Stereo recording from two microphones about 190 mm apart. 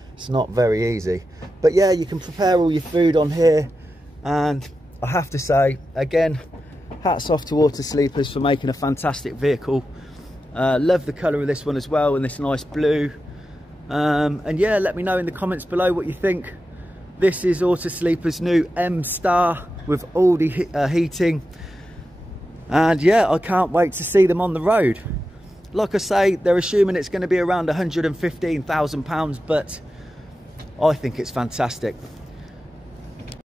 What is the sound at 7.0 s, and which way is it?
A man's voice, 20° left (ahead or behind).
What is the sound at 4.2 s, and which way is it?
A man's voice, centre (ahead or behind).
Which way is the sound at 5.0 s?
15° left (ahead or behind).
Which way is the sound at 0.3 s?
20° right (ahead or behind).